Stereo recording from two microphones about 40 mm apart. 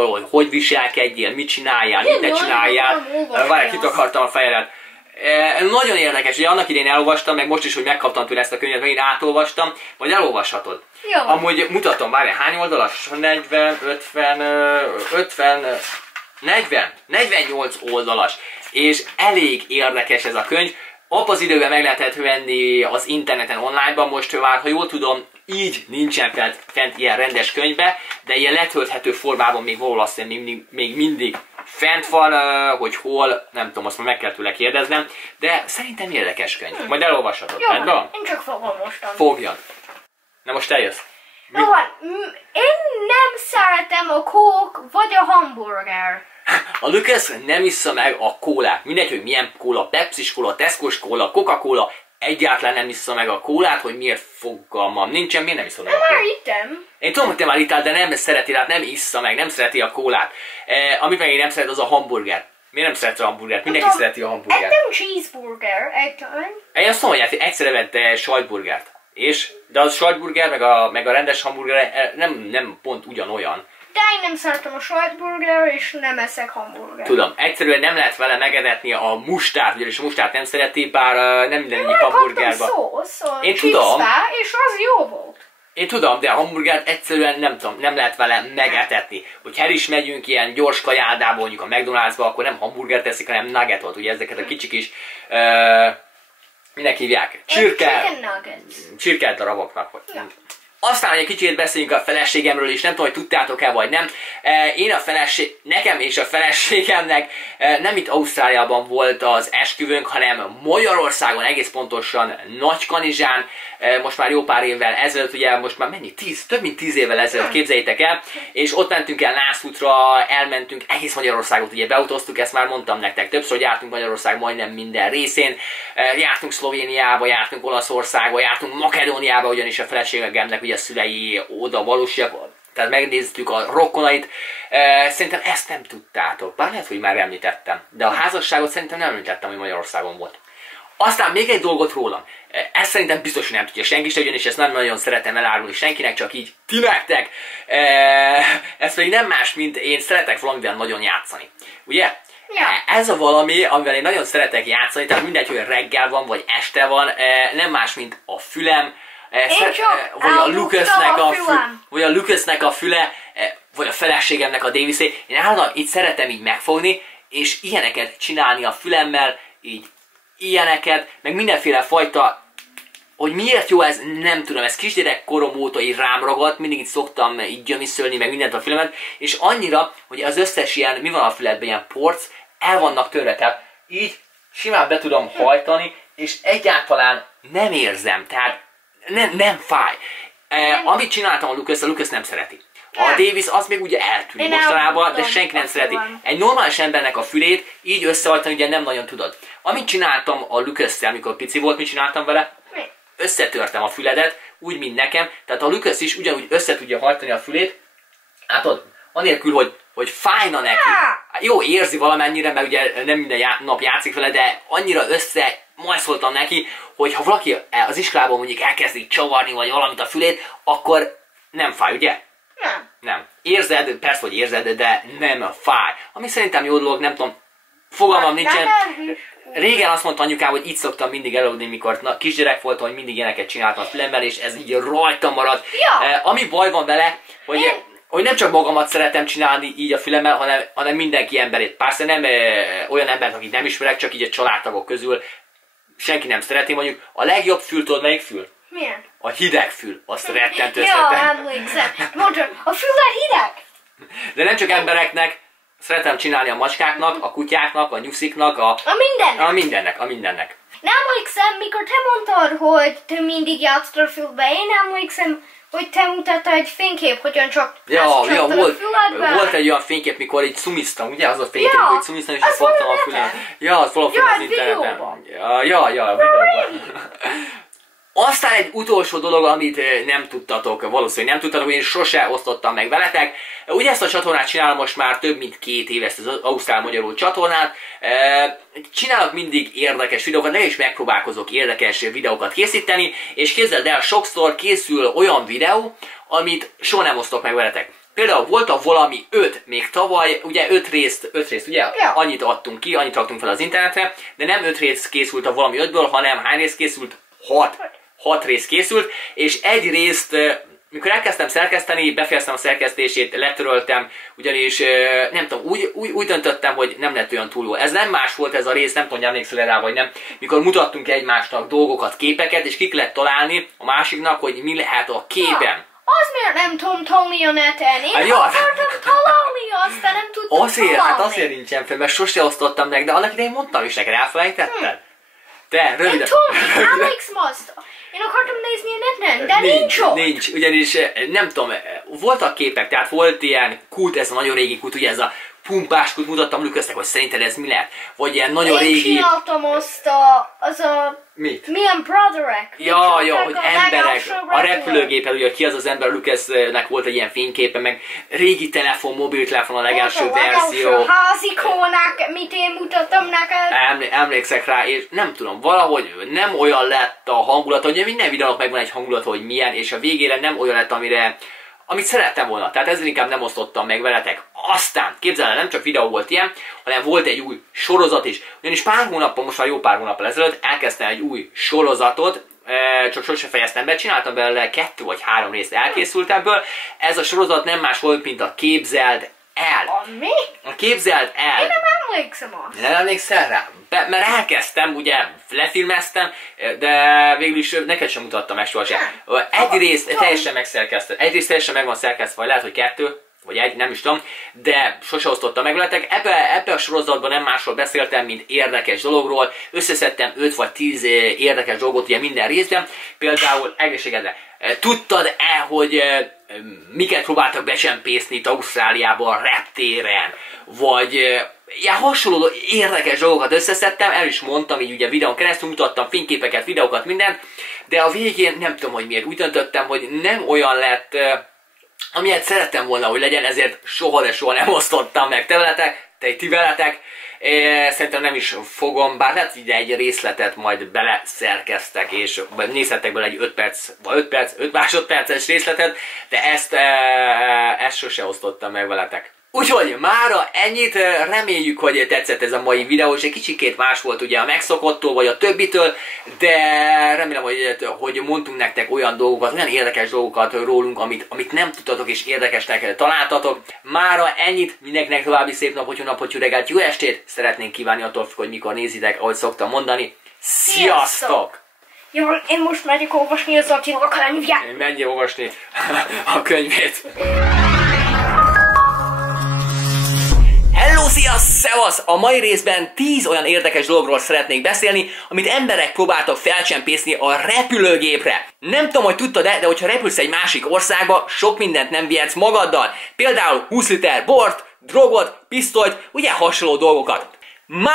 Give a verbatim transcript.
hogy hogy viselkedjél, mit csináljál, mit ne csináljál. Várj, kitakartam a fejedet. E, nagyon érdekes, hogy annak idején elolvastam, meg most is, hogy megkaptam tőle ezt a könyvet, megint átolvastam, vagy elolvashatod. Jó. Amúgy mutatom, várj, hány oldalas? negyven, ötven, ötven, negyven, negyvennyolc oldalas. És elég érdekes ez a könyv. Abban az időben meg lehetett venni az interneten, online-ban, most már, ha jól tudom, így nincsen fent, fent ilyen rendes könyvbe, de ilyen letölthető formában még valószínűleg még, még mindig fent van, hogy hol, nem tudom, azt már meg kell tőle kérdeznem, de szerintem érdekes könyv. Hm. Majd elolvashatod, rendben? Én csak fogom mostan. Fogjad. Na most eljössz. Jó van, én nem szeretem a coke vagy a hamburger. A Lucas nem issza meg a kólát. Mindegy, hogy milyen kóla, Pepsi-s kóla, Tesco-s kóla, Coca-Cola, egyáltalán nem issza meg a kólát, hogy miért fogalmam nincsen, miért nem iszod meg a kólát? Már ittem. Én tudom, hogy te már ittál, de nem szereti, hát nem issza meg, nem szereti a kólát. Eh, amit meg én nem szeret, az a hamburger. Miért nem szereti a hamburgert? Mindenki tudom, szereti a hamburgert. Ettem cheeseburger, egyáltalán. Én azt mondom, hogy egyszerre vette sajtburgert. És, de az sajtburger, meg a, meg a rendes hamburger nem, nem pont ugyanolyan. De én nem szeretem a sajtburger, és nem eszek hamburger. Tudom, egyszerűen nem lehet vele megedetni a mustárt, ugyanis a mustárt nem szereti, bár uh, nem minden egyik hamburgerben. Szósz, én tudom, és az jó volt. Én tudom, de a hamburgert egyszerűen nem tudom, nem lehet vele megetetni. Hogyha el is megyünk ilyen gyors kajádába, mondjuk a McDonald'sba, akkor nem hamburgert teszik, hanem nuggetot, ugye ezeket a kicsi kis... Uh, minek hívják? Csirke... Csirke daraboknak. Ja. Aztán, hogy egy kicsit beszéljünk a feleségemről is, nem tudom, hogy tudtátok-e vagy nem. Én a feleség, nekem és a feleségemnek nem itt Ausztráliában volt az esküvőnk, hanem Magyarországon, egész pontosan Nagykanizsán. Most már jó pár évvel ezelőtt, ugye most már mennyi? Tíz, több mint tíz évvel ezelőtt, képzeljétek el. És ott mentünk el Nászútra, elmentünk egész Magyarországot, ugye beautóztuk, ezt már mondtam nektek többször, hogy jártunk Magyarország majdnem minden részén. Jártunk Szlovéniába, jártunk Olaszországba, jártunk Makedóniába, ugyanis a feleségemnek a szülei oda valósiak, tehát megnéztük a rokonait. Szerintem ezt nem tudtátok, bár lehet, hogy már említettem, de a házasságot szerintem nem említettem, hogy Magyarországon volt. Aztán még egy dolgot rólam, ezt szerintem biztos, hogy nem tudja senki se, ugyanis ezt nem nagyon szeretem elárulni senkinek, csak így ti nektek. Ez pedig nem más, mint én szeretek valamivel nagyon játszani, ugye? Ja. Ez a valami, amivel én nagyon szeretek játszani, tehát mindegy, hogy reggel van, vagy este van, nem más, mint a fülem, vagy a Lucasnek a, fü vagy a Lucasnek a füle, vagy a feleségemnek a Davisé. Én állandóan így szeretem így megfogni, és ilyeneket csinálni a fülemmel, így ilyeneket, meg mindenféle fajta, hogy miért jó ez, nem tudom, ez kisgyerek korom óta így rám ragadt, mindig így szoktam így gyömiszölni, meg mindent a fülemet, és annyira, hogy az összes ilyen, mi van a füledben, ilyen porc, el vannak törve, tehát így simán be tudom hajtani, és egyáltalán nem érzem, tehát Nem, nem fáj. Eh, amit csináltam a Lucas, a Lucas nem szereti. A Davis az még ugye eltűnik mostanában, de senki nem szereti. Egy normális embernek a fülét így összehajtani ugye nem nagyon tudod. Amit csináltam a Lucas-szel, amikor pici volt, mit csináltam vele? Összetörtem a füledet, úgy, mint nekem. Tehát a Lucas is ugyanúgy össze tudja hajtani a fülét. Látod? Anélkül, hogy, hogy fájna neki. Jó, érzi valamennyire, mert ugye nem minden já nap játszik vele, de annyira össze majszoltam neki, hogy ha valaki az iskolában mondjuk elkezdi csavarni, vagy valamit a fülét, akkor nem fáj, ugye? Nem. Nem. Érzed, persze, hogy érzed, de nem fáj. Ami szerintem jó dolog, nem tudom, fogalmam nincsen. Régen azt mondta anyukám, hogy így szoktam mindig előadni, mikor na, kisgyerek voltam, hogy mindig ilyeneket csináltam a fülemmel, és ez így rajtam maradt. Ja. Eh, ami baj van vele, hogy... Én... hogy nem csak magamat szeretem csinálni így a fülemmel, hanem, hanem mindenki emberét. Persze nem e, olyan embert, akit nem ismerek, csak így a családtagok közül senki nem szereti, mondjuk. A legjobb fül, tudod melyik fül? Milyen? A hideg fül. Azt rettentő szeretem. Ja, emlékszem. Mondja, a fül a hideg? De nem csak embereknek, szeretem csinálni a macskáknak, a kutyáknak, a nyusziknak, a... A mindennek. A mindennek, a mindennek. Nem emlékszem, mikor te mondtad, hogy te mindig játsztad a fülbe, én emlékszem, hogy te mutattad egy fénykép, hogyan csak ja, ja, volt, volt egy olyan fénykép, mikor így szumiztam, ugye? Az a fénykép, ja, hogy szumiztam, és így fogtam a fülen. Ja, az valahol ja, az interneten. Ja, ja, ja, a videóban. Aztán egy utolsó dolog, amit nem tudtatok, valószínűleg nem tudtatok, én sose osztottam meg veletek. Ugye ezt a csatornát csinálom most már több mint két éve, ezt az ausztrál-magyarul csatornát. Csinálok mindig érdekes videókat, ne is megpróbálkozok érdekes videókat készíteni, és képzeld el, sokszor készül olyan videó, amit soha nem osztok meg veletek. Például volt a valami öt még tavaly, ugye öt részt, öt részt, ugye ja. annyit adtunk ki, annyit raktunk fel az internetre, de nem öt rész készült a valami ötből, hanem hány rész készült? Hat. Hat rész készült, és egy részt, mikor elkezdtem szerkeszteni, befejeztem a szerkesztését, letöröltem, ugyanis nem tudom, úgy, úgy, úgy döntöttem, hogy nem lett olyan túl jó. Ez nem más volt ez a rész, nem tudom, hogy emlékszel rá vagy nem, mikor mutattunk egymásnak dolgokat, képeket, és ki kellett találni a másiknak, hogy mi lehet a képen. Az miért nem tudom találni a neten? Én hát akartam találni, aztán nem tudtam azért, találni. Hát azért nincsen fel, mert sose osztottam meg, de annak idején mondtam is neked, elfelejtetted? Hmm. Te, röviden. Én tudom, emlékszem azt. Én akartam nézni a neten, de nincs, nincs ott. Nincs, ugyanis nem tudom, voltak képek, tehát volt ilyen kút, ez a nagyon régi kút, ugye ez a pumpás kút, mutattam Lüköznek, hogy szerinted ez mi lehet? Vagy ilyen nagyon én régi... Én csináltam azt a... az a... Mit? Milyen brotherek? Ja, ja, hogy emberek, a repülőgépen, ugye ki az az ember, Lüköznek volt egy ilyen fényképe, meg régi telefon, mobiltelefon a legelső verzió. Házikónák, mit én mutattam neked? Emlé emlékszek rá, és nem tudom, valahogy nem olyan lett a hangulat, ugye minden videónak megvan egy hangulat, hogy milyen, és a végére nem olyan lett, amire... amit szerettem volna, tehát ezzel inkább nem osztottam meg veletek. Aztán, képzeld el, nem csak videó volt ilyen, hanem volt egy új sorozat is. Ugyanis pár hónappal, most már jó pár hónappal ezelőtt elkezdtem egy új sorozatot, csak sose fejeztem be, csináltam belőle kettő vagy három részt, elkészült ebből. Ez a sorozat nem más volt, mint a Képzeld el. A mi? A Képzeld el. Én nem emlékszem azt. Nem emlékszel rá? Be, mert elkezdtem, ugye lefilmeztem, de végül is neked sem mutattam ezt sohasem. Egy részt teljesen megszerkesztett, egy részt teljesen meg van szerkesztve, vagy lehet, hogy kettő, vagy egy, nem is tudom, de sose osztottam meg veletek. Ebbe, ebbe a sorozatban nem másról beszéltem, mint érdekes dologról. Összeszedtem öt vagy tíz érdekes dolgot ugye minden részben. Például egészségedre. Tudtad-e, hogy miket próbáltak becsempészni itt Ausztráliában, reptéren, vagy ilyen hasonló érdekes dolgokat összeszedtem, el is mondtam, így ugye videón keresztül mutattam fényképeket, videókat, mindent, de a végén nem tudom, hogy miért úgy döntöttem, hogy nem olyan lett, amilyet szerettem volna, hogy legyen, ezért soha, de soha nem osztottam meg te veletek, te ti veletek. Szerintem nem is fogom, bár lehet, hogy egy részletet majd beleszerkeztek, és nézhettek bele egy öt perc, vagy öt perc, öt másodperces részletet, de ezt, ezt sose osztottam meg veletek. Úgyhogy mára ennyit, reméljük, hogy tetszett ez a mai videó, és egy kicsikét más volt ugye a megszokottól, vagy a többitől, de remélem, hogy, hogy mondtunk nektek olyan dolgokat, olyan érdekes dolgokat rólunk, amit, amit nem tudtatok és érdekesnek találtatok. Mára ennyit, mindenkinek további szép napot, jó napot, jó reggelt, jó estét szeretnénk kívánni attól, hogy mikor nézitek, ahogy szoktam mondani. Sziasztok! Jó, én most megyek olvasni az Attila könyvjét. Én menjél olvasni a könyvét. Hello, szia, szevasz! A mai részben tíz olyan érdekes dologról szeretnék beszélni, amit emberek próbáltak felcsempészni a repülőgépre. Nem tudom, hogy tudtad-e, de hogyha repülsz egy másik országba, sok mindent nem vihetsz magaddal. Például húsz liter bort, drogot, pisztolyt, ugye hasonló dolgokat.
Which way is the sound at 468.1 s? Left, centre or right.
Centre.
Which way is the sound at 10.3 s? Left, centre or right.
Centre.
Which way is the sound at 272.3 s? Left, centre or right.
Centre.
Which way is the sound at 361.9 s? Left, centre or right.
Centre.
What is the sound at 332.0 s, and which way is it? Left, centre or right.
Speech, centre.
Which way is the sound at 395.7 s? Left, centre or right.
Centre.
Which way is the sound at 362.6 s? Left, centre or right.
Centre.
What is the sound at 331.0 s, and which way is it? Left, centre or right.
Speech, centre.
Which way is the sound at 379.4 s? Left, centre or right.
Centre.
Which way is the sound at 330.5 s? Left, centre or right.
Centre.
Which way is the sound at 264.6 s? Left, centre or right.
Centre.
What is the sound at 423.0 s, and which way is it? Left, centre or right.
Speech, centre.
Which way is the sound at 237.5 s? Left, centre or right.
Centre.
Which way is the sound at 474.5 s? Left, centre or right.
Centre.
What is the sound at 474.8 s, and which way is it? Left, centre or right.
Speech, centre.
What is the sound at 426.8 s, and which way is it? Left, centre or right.
Speech, centre.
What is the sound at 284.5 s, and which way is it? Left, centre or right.
Speech, centre.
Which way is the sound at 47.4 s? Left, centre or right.
Centre.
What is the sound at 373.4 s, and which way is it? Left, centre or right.
Speech, left.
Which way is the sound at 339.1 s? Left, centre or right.
Centre.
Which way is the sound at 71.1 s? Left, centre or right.
Centre.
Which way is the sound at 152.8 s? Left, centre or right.
Centre.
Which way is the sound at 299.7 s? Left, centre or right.
Centre.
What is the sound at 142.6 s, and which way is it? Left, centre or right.
Speech, centre.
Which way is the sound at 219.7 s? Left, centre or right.
Centre.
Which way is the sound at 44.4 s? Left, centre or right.
Right.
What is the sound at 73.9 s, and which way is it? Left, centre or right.
A child's voice, centre.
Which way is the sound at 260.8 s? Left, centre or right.
Centre.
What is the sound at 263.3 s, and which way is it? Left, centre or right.
Speech, centre.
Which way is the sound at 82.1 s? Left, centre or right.
Centre.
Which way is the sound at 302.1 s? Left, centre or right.
Centre.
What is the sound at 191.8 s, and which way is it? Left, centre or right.
Speech, centre.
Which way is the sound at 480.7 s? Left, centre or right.
Centre.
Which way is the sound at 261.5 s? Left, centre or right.
Centre.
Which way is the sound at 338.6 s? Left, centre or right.
Right.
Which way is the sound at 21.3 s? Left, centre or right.
Centre.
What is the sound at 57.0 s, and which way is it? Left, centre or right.
Speech, centre.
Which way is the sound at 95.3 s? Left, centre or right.
Centre.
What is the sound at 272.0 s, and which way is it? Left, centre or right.
Speech, centre.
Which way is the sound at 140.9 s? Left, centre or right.
Centre.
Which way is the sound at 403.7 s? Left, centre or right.
Centre.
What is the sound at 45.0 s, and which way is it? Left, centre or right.
Speech, centre.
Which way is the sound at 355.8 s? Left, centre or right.
Centre.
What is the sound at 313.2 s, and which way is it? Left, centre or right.
Speech, centre.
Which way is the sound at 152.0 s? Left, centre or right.
Centre.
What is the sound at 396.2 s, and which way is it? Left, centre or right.
Speech, centre.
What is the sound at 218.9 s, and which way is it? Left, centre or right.
Speech, centre.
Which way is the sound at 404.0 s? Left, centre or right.
Centre.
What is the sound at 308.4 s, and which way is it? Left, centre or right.
Speech, centre.